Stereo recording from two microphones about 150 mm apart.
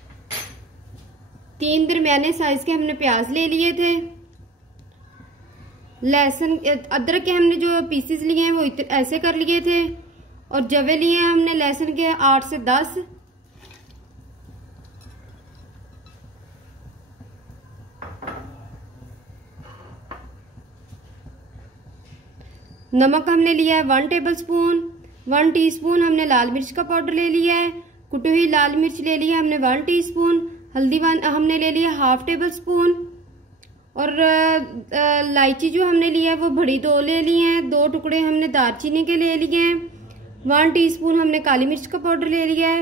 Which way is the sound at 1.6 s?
50° right (ahead or behind).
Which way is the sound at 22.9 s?
50° right (ahead or behind).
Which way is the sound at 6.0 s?
55° right (ahead or behind).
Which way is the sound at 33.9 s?
60° right (ahead or behind).